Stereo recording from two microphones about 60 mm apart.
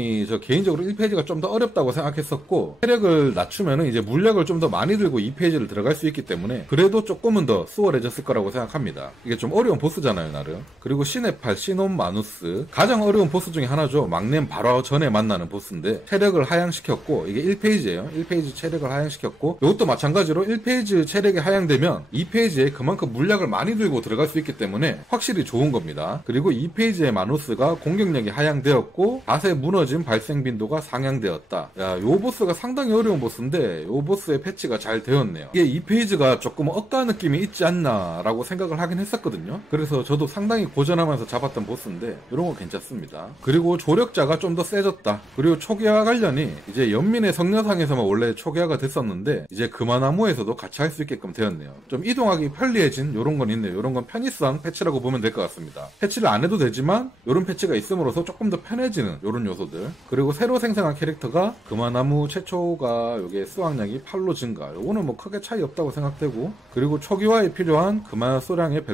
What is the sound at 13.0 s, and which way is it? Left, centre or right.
Speech, centre.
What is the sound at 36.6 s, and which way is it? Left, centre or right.
Speech, right.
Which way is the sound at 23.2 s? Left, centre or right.
Right.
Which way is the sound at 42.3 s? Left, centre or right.
Right.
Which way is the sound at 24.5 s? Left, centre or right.
Right.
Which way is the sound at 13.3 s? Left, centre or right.
Right.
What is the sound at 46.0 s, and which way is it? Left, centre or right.
A man's voice, right.